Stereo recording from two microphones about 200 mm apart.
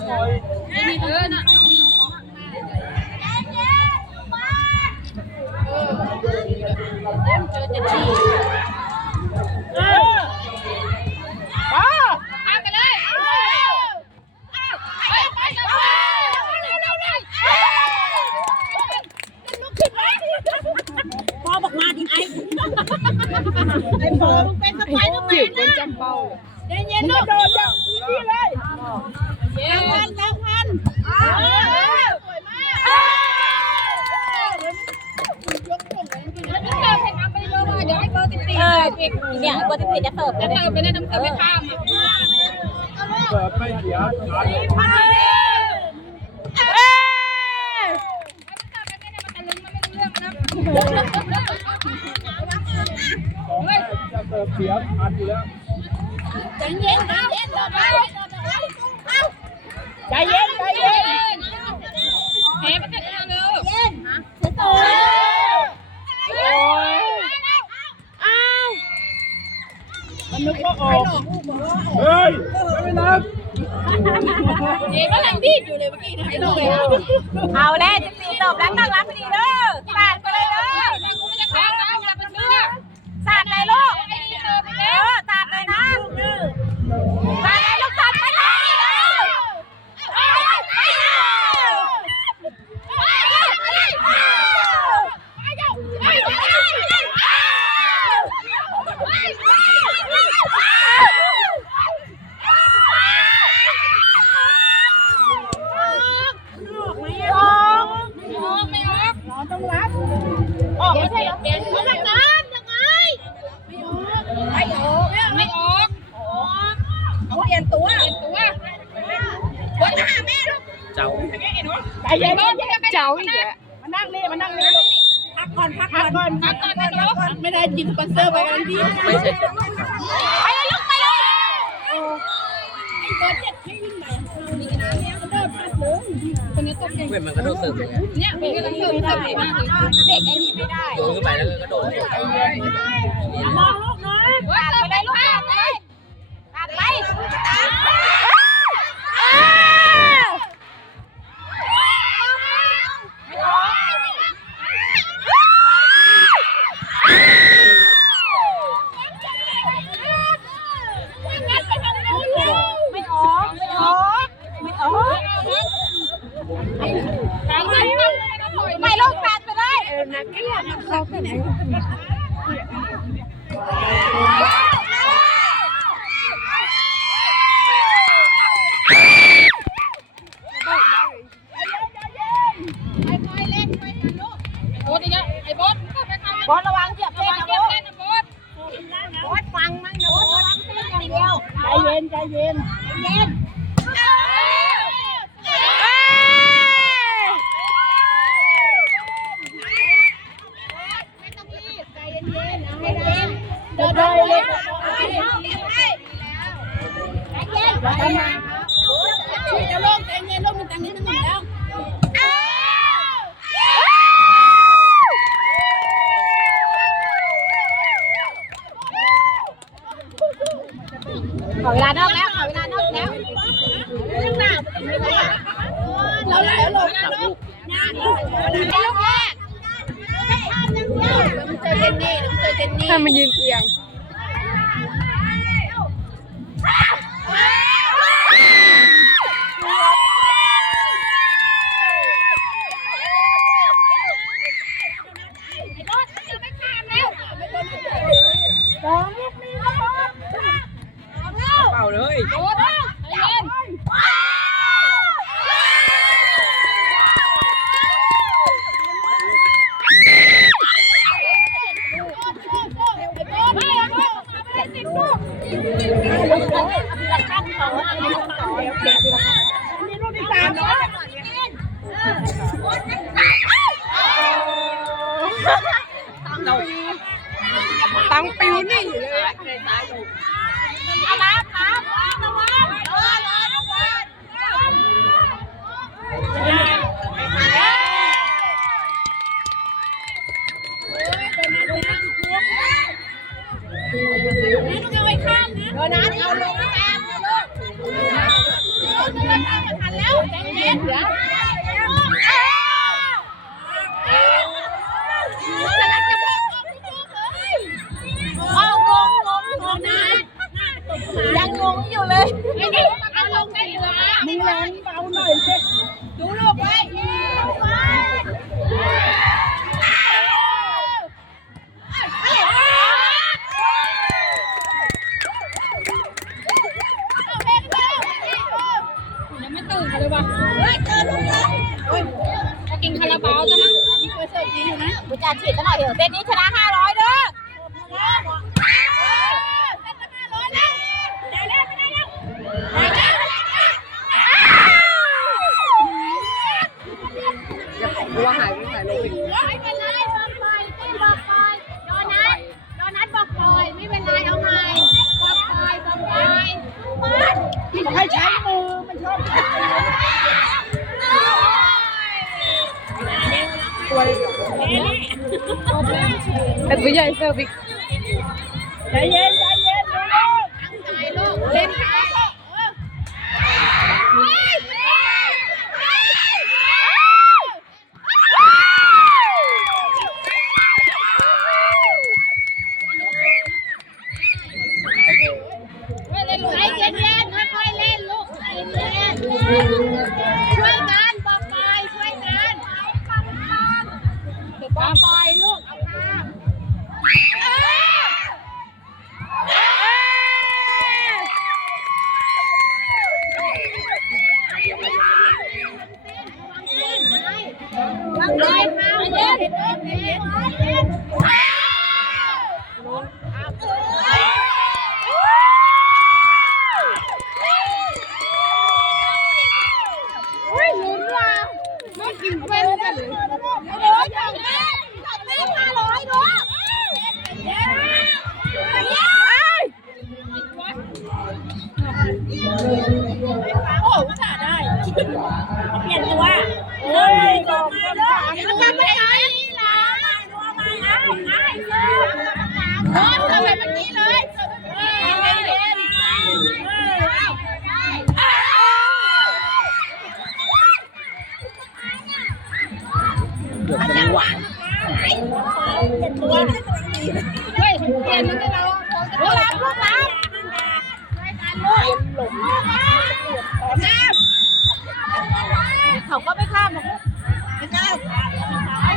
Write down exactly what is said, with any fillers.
ไอ้โบมึงเป็นสไปเดอร์แมนนะจำเบาเย็นๆลูกโดดจังนี่เลยกลางวันกลางวันสวยมากยกส่งเลยกินแล้วเติมให้น้ำไปเลยว่าเดี๋ยวให้เบอร์ติดตีเนี่ยเบอร์ติดตีจะเสิร์ฟจะเติมไปได้น้ำเติมไม่ข้ามเสิร์ฟไม่เสียพันเลยเอ๊ะไม่เติมไปไม่ได้มันตะลึงมันไม่รู้เรื่องนะเฮ้ยจะเสิร์ฟเสียพันอยู่แล้วใจเย็นใจเย็นโดดไปใจเย็นใจเย็นแพ้ประเทศเราเลยเย็นเสียตัวโอ้ยอ้าวมันนึกว่าออกเฮ้ยไม่นับเอ๋กำลังดีดอยู่เลยเมื่อกี้นะเอาแล้วจะตีตบแล้วตั้งรับพอดีเด้อสาดไปเลยเด้อสาดเลยลูกเออสาดเลยนะสาดเลยลูกสาดไปเลยเจ้าอีกแล้วมานั่งนี่มานั่งนี่พักก่อนพักก่อนพักก่อนพักก่อนไม่ได้ยินสปอนเซอร์ไปกันพี่ไม่ใช่ไปเลยลูกไปเลยไอ้เบอร์เจ็ดให้วิ่งไหนมีน้ำเนี่ยกระโดดพัดเลยคนนี้ต้องเก่งเว้ยมันกระโดดเสิร์ฟยังไงเนี่ยมันกระโดดเสิร์ฟเสิร์ฟเด็กไอ้นี่ไม่ได้โยนขึ้นไปแล้วกระโดดมองลูกนะว่าไปเลยลูกไปเลยไปไม่ลงตัดไปเลยเออนักเรียนเขาไปไหนบอสระวังเจ็บระวังเจ็บเล่นนะบอสบอสฟังมั้งนะบอสอย่างเดียวใจเย็นใจเย็นเย็นจะได้เลยช่วยจะลงใจเย็นลงมันตังนี้มันหมดแล้วขอเวลานอกแล้วขอเวลานอกแล้วเราแล้วลงลูกลูกแรกมันเจอเจนนี่มันเจอเจนนี่ถ้ามันยืนเอียง สองลูกนี้ครับเป่าเลยโดนเย็นตังปิวนี่เลยอะไรครับระวังระวังระวังเดินน้ำเอาลงตามลูกเดินน้ำทันแล้วใจเย็นเดี๋ยวยังงงอยู่เลยไอ้นี่เอาลงได้เหรอมึงแรงเบาหน่อยสิดูลูกไว้ยังไม่ตื่นกันเลยว่ะเฮ้ยเจอลูกแล้วจะกินคาราบาวจ้ะมั้งมีเพื่อนเสิร์ฟดีอยู่นะบุญจานฉีดซะหน่อยเถอะเซตนี้ชนะห้าร้อยเด้อว่าหายไปไหนเลยไม่เป็นไรบอกปล่อยเต้นบอกปล่อยโดนัทโดนัทบอกปล่อยไม่เป็นไรเอาใหม่บอกปล่อยบอกปล่อยมันให้ใช้มือมันชอบใช้ตัวแต่ตัวใหญ่เซอร์วิกใจเย็นใจเย็นลูกใจลูกเล่นช่วยกันบอกไปช่วยกันบอกไปลูกเอาข้ามวางเลยค่ะเย็นเย็นเย็นกินเป็นกันเลยโอ้ยจังแม่จังแม่ห้าร้อยลูกเย้เย้โอ้ภาษาได้เปลี่ยนตัวเฮ้ยจบมาเลยมันจะไม่ได้หรอตัวมาเอาง่ายเลยโอ้ทำไมแบบนี้เลยมันจะหวานเปลี่ยนตัวเฮ้ยเปลี่ยนมันจะเราลูกรับลูกรับรายการลูกหลงน้ำเขาก็ไม่ข้ามหรอกไม่ข้าม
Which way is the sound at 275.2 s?
15° right (ahead or behind).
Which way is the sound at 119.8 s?
45° left (ahead or behind).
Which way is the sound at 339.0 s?
35° right (ahead or behind).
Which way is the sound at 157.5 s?
40° left (ahead or behind).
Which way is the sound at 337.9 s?
35° right (ahead or behind).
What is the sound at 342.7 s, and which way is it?
Crowd, 35° right (ahead or behind).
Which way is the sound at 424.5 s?
10° right (ahead or behind).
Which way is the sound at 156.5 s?
40° left (ahead or behind).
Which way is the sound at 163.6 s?
20° right (ahead or behind).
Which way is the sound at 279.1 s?
45° left (ahead or behind).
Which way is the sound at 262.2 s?
40° right (ahead or behind).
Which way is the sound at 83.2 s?
10° right (ahead or behind).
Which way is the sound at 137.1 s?
60° left (ahead or behind).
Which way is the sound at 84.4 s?
40° left (ahead or behind).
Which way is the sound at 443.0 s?
50° right (ahead or behind).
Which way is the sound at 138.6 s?
40° left (ahead or behind).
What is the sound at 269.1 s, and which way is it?
Smoke detector, 55° right (ahead or behind).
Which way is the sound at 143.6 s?
30° right (ahead or behind).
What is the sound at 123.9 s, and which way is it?
Speech, 5° left (ahead or behind).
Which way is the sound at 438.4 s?
50° right (ahead or behind).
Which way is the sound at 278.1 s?
10° right (ahead or behind).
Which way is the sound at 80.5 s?
10° right (ahead or behind).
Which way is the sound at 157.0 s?
10° right (ahead or behind).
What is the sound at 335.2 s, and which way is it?
Speech, 10° right (ahead or behind).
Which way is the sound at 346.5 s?
35° right (ahead or behind).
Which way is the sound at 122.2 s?
40° left (ahead or behind).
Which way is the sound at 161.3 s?
25° right (ahead or behind).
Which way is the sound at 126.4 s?
40° left (ahead or behind).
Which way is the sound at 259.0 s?
55° left (ahead or behind).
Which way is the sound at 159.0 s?
30° right (ahead or behind).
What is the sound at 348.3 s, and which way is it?
Chatter, 40° left (ahead or behind).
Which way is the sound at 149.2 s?
15° right (ahead or behind).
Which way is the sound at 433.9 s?
35° right (ahead or behind).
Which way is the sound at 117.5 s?
50° left (ahead or behind).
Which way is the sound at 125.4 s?
30° right (ahead or behind).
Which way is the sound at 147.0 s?
50° left (ahead or behind).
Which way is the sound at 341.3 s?
30° right (ahead or behind).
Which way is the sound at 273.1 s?
55° right (ahead or behind).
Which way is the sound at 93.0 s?
40° left (ahead or behind).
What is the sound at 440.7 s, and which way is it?
Chatter, 25° right (ahead or behind).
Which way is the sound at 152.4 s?
35° left (ahead or behind).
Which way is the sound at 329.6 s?
40° left (ahead or behind).